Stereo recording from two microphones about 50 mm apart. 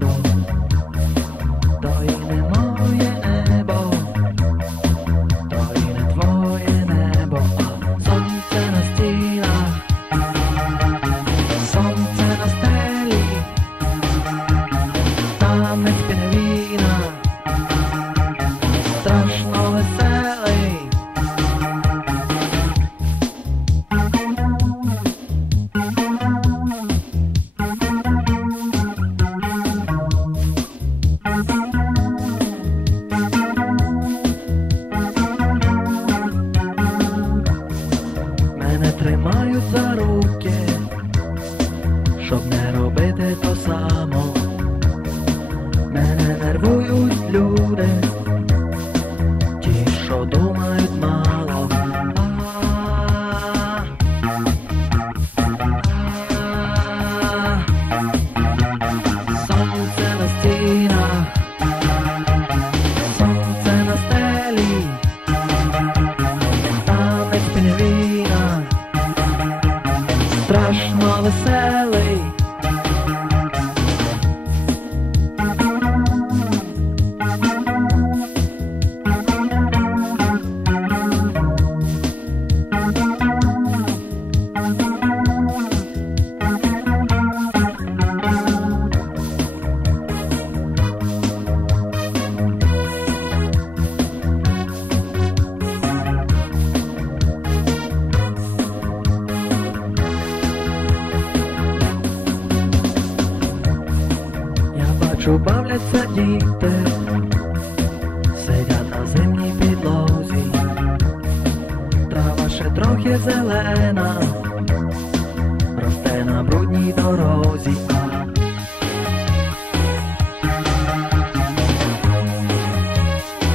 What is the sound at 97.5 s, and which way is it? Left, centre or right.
Music, right.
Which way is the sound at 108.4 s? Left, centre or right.
Right.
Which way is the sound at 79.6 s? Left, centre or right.
Right.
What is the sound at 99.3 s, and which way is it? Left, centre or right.
Music, right.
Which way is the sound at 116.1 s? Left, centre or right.
Right.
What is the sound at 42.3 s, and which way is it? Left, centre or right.
Music, right.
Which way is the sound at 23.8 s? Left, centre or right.
Right.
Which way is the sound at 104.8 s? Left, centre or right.
Right.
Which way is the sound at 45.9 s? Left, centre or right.
Right.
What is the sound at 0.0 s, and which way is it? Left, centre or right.
Music, right.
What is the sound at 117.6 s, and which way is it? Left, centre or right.
Music, right.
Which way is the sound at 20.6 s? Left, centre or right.
Right.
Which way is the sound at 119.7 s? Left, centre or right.
Right.